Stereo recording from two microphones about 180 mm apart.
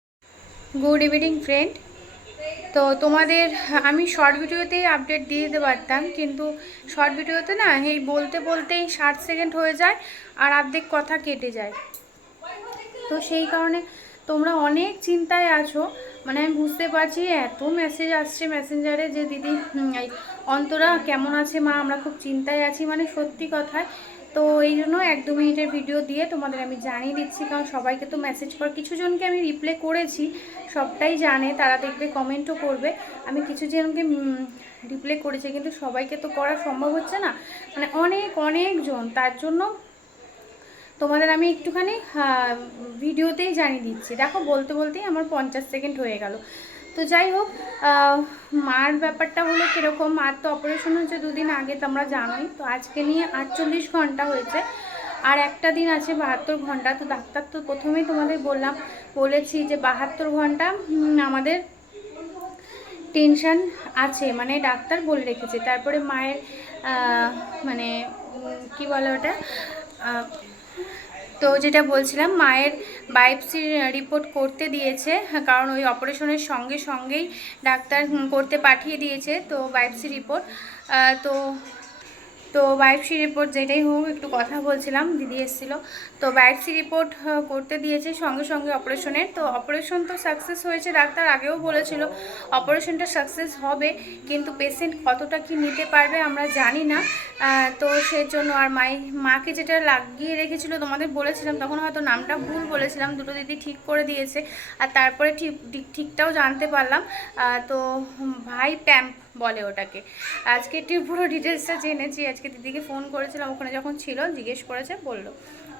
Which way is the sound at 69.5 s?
5° left (ahead or behind).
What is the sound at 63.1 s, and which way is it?
A woman's voice, 5° left (ahead or behind).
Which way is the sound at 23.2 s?
10° left (ahead or behind).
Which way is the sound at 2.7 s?
15° left (ahead or behind).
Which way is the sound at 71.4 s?
15° left (ahead or behind).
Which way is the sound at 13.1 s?
10° left (ahead or behind).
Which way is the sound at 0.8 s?
20° left (ahead or behind).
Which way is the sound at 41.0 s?
10° left (ahead or behind).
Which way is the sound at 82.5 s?
10° left (ahead or behind).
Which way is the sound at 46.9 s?
10° left (ahead or behind).